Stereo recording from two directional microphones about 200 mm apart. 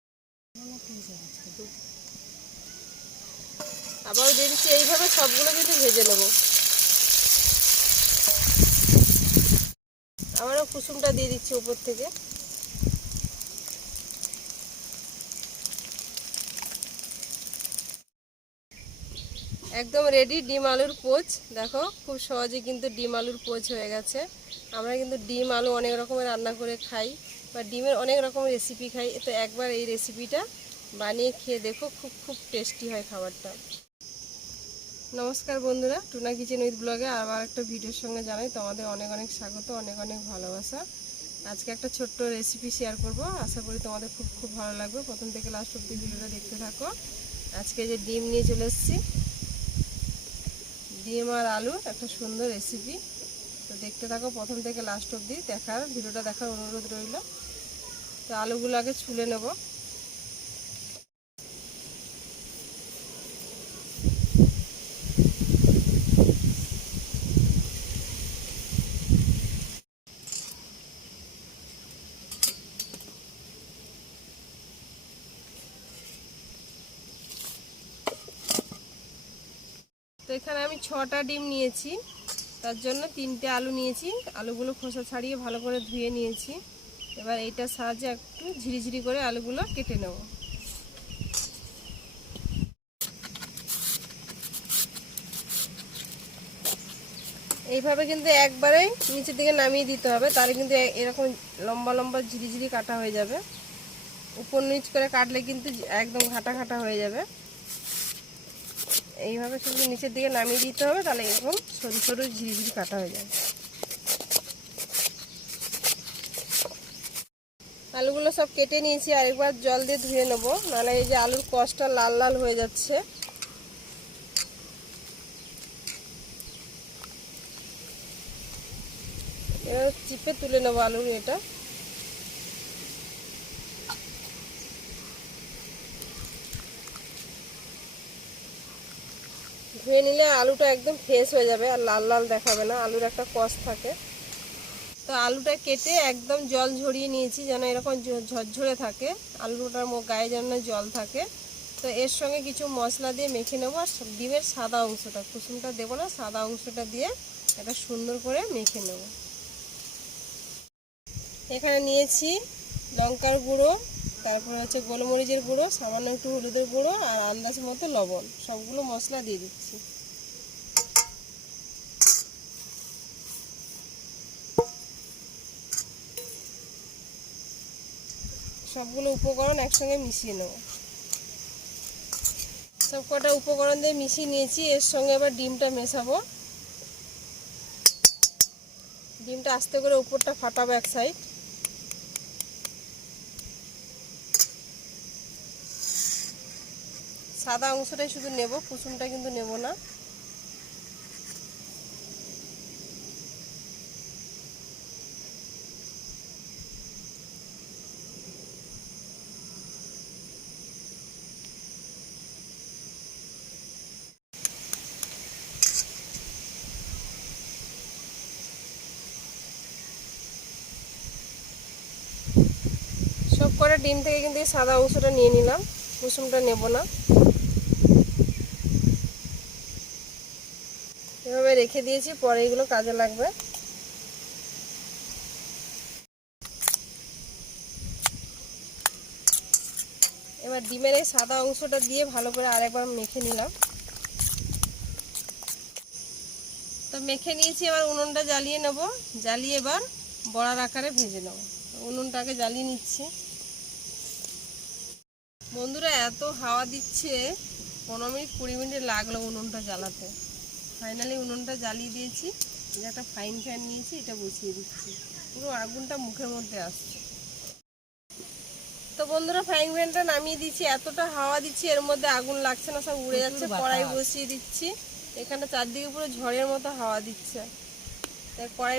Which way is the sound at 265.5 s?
5° left (ahead or behind).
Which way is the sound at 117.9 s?
20° right (ahead or behind).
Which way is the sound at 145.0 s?
5° right (ahead or behind).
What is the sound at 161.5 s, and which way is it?
Speech, 30° left (ahead or behind).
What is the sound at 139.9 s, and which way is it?
Speech, 20° right (ahead or behind).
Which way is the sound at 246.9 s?
Centre (ahead or behind).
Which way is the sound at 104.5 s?
15° right (ahead or behind).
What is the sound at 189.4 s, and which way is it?
Speech, 30° left (ahead or behind).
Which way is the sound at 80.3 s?
5° left (ahead or behind).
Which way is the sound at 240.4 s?
25° left (ahead or behind).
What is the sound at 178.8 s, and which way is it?
Speech, 30° left (ahead or behind).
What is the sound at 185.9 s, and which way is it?
Speech, 30° left (ahead or behind).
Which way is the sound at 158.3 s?
5° right (ahead or behind).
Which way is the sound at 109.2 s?
10° right (ahead or behind).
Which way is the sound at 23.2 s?
5° left (ahead or behind).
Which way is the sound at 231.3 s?
5° right (ahead or behind).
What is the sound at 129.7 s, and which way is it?
Speech, 20° right (ahead or behind).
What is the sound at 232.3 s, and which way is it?
Speech, 15° right (ahead or behind).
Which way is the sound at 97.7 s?
15° right (ahead or behind).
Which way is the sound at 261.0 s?
Centre (ahead or behind).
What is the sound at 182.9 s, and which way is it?
Speech, 25° left (ahead or behind).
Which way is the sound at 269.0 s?
10° right (ahead or behind).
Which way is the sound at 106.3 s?
10° right (ahead or behind).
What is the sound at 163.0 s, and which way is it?
Speech, 30° left (ahead or behind).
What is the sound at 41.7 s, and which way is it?
Speech, centre (ahead or behind).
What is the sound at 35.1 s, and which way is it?
Speech, centre (ahead or behind).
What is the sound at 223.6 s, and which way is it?
Speech, 20° left (ahead or behind).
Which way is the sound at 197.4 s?
15° left (ahead or behind).